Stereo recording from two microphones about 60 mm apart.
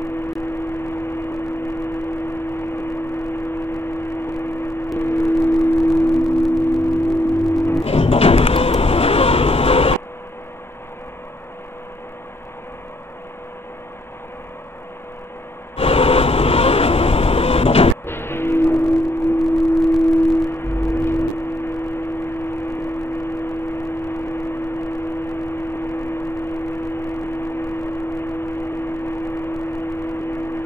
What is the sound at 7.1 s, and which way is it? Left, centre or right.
Music, centre.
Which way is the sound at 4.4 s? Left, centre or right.
Left.